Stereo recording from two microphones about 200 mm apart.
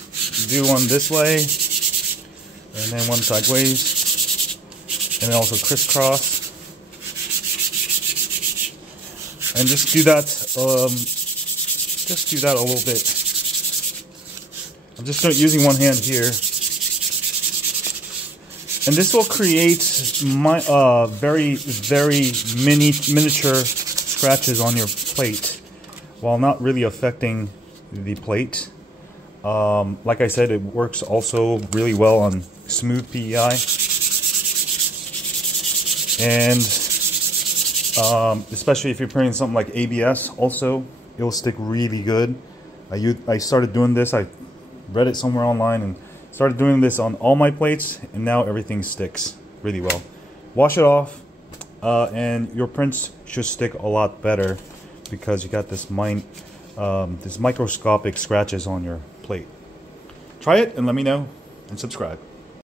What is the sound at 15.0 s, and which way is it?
Sanding, 5° left (ahead or behind).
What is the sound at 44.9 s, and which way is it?
Speech, 20° left (ahead or behind).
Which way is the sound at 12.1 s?
5° right (ahead or behind).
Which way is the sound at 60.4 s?
Centre (ahead or behind).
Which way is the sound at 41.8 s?
20° left (ahead or behind).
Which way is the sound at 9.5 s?
5° right (ahead or behind).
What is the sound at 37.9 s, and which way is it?
Sanding, centre (ahead or behind).